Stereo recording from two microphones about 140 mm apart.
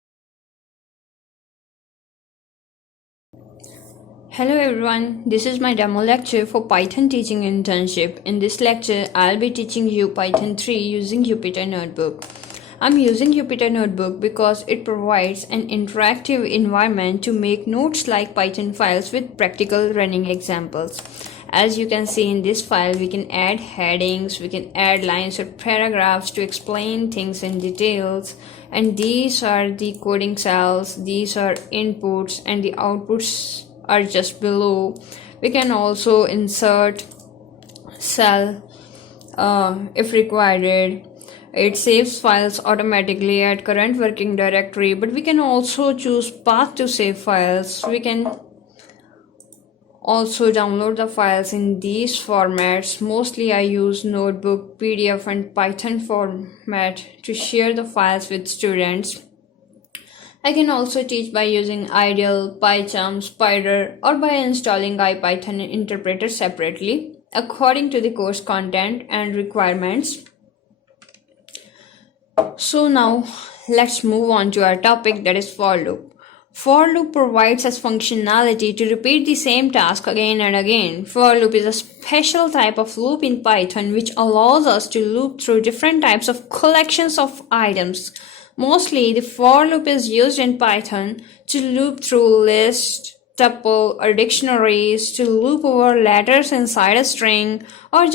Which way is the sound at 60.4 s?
40° left (ahead or behind).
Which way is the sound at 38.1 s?
50° left (ahead or behind).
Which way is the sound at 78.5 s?
45° left (ahead or behind).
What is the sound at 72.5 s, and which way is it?
Speech, 45° left (ahead or behind).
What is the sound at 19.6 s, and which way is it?
A woman's voice, 50° left (ahead or behind).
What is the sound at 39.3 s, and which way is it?
Speech, 40° left (ahead or behind).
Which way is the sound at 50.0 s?
45° left (ahead or behind).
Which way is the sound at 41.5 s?
45° left (ahead or behind).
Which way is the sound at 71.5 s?
35° left (ahead or behind).